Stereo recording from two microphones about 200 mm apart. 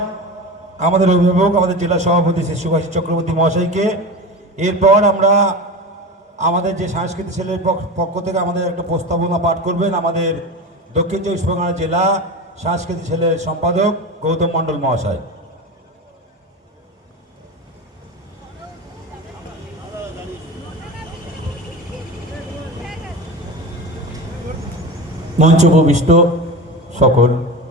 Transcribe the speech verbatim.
আমাদের অভিভাবক আমাদের জেলা সভাপতি শ্রী সুভাষ চক্রবর্তী মহাশয়কে। এরপর আমরা আমাদের যে সাংস্কৃতিক সেলের পক্ষ থেকে আমাদের একটা প্রস্তাবনা পাঠ করবেন আমাদের দক্ষিণ চব্বিশ পরগনা জেলা সাংস্কৃতিক সেলের সম্পাদক গৌতম মণ্ডল মহাশয়। মঞ্চ উপবিষ্ট সকল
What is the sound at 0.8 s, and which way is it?
A man's voice, 35° right (ahead or behind).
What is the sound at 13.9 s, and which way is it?
A man's voice, 35° right (ahead or behind).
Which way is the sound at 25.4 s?
35° right (ahead or behind).